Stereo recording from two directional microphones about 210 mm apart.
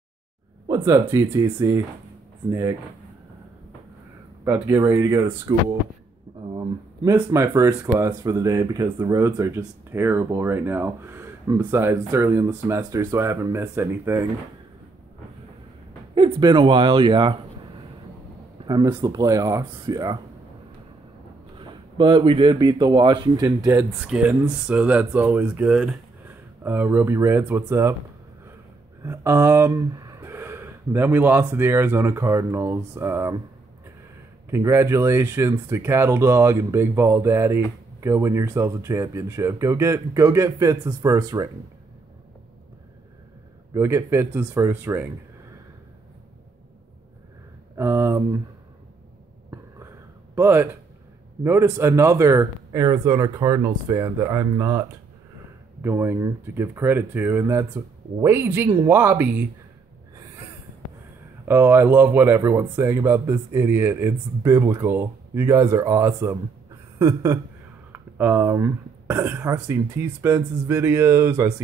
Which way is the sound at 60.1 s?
15° right (ahead or behind).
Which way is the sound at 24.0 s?
5° right (ahead or behind).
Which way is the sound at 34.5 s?
10° right (ahead or behind).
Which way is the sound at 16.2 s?
20° right (ahead or behind).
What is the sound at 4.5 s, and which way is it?
Speech, 10° right (ahead or behind).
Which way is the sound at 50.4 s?
10° right (ahead or behind).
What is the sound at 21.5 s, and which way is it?
Speech, 25° right (ahead or behind).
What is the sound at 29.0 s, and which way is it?
Speech, 15° right (ahead or behind).